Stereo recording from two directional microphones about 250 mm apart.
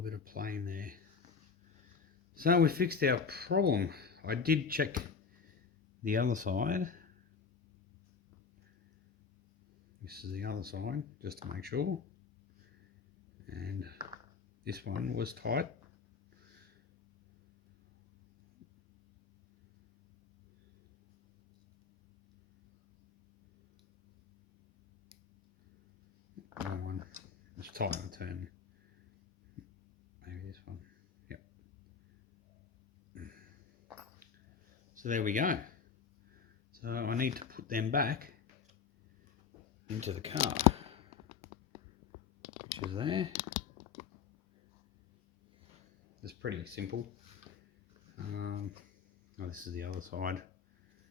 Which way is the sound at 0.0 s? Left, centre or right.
Right.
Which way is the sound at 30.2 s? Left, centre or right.
Right.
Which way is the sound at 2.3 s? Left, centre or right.
Right.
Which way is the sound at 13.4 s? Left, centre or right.
Right.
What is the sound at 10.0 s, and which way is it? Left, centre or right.
Speech, right.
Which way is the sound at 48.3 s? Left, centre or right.
Right.